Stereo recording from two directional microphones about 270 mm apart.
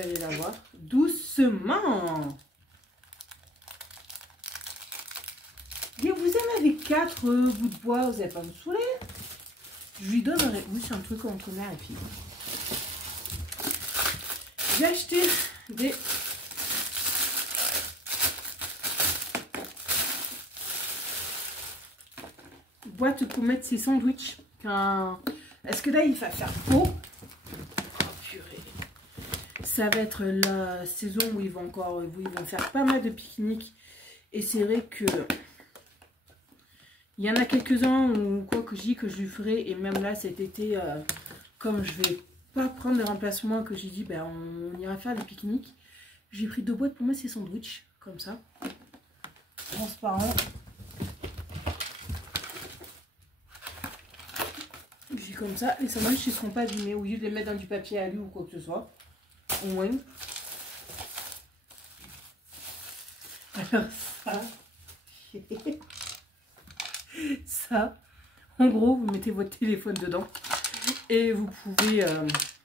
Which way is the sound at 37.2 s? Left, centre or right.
Centre.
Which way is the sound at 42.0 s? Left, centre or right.
Centre.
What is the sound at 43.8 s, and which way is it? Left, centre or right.
Speech, centre.